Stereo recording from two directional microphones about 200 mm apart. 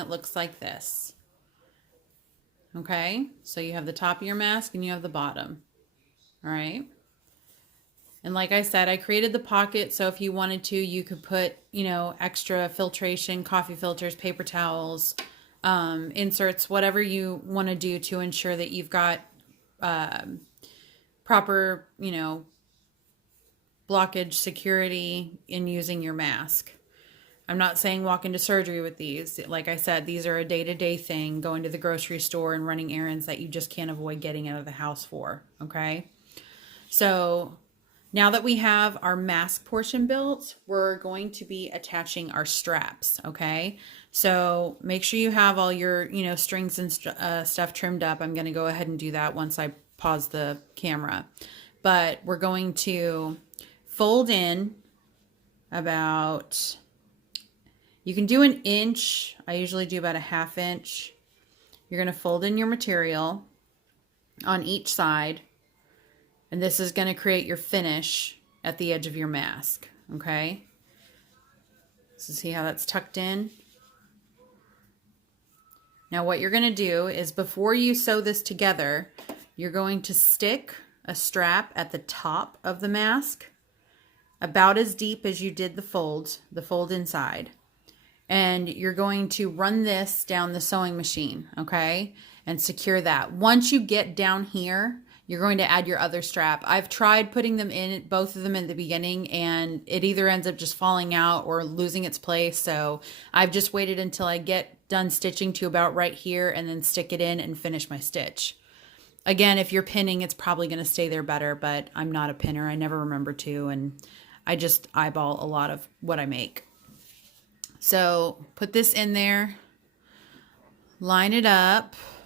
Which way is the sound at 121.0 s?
40° right (ahead or behind).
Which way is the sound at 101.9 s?
20° right (ahead or behind).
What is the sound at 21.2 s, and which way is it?
Speech, 25° right (ahead or behind).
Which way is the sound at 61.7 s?
20° right (ahead or behind).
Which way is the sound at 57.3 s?
20° right (ahead or behind).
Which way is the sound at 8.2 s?
25° right (ahead or behind).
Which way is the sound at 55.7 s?
20° right (ahead or behind).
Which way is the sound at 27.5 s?
30° right (ahead or behind).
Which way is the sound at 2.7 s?
25° right (ahead or behind).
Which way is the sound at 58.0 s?
20° right (ahead or behind).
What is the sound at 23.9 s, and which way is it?
Speech, 30° right (ahead or behind).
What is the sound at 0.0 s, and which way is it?
Speech, 25° right (ahead or behind).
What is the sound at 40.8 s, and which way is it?
Speech, 35° right (ahead or behind).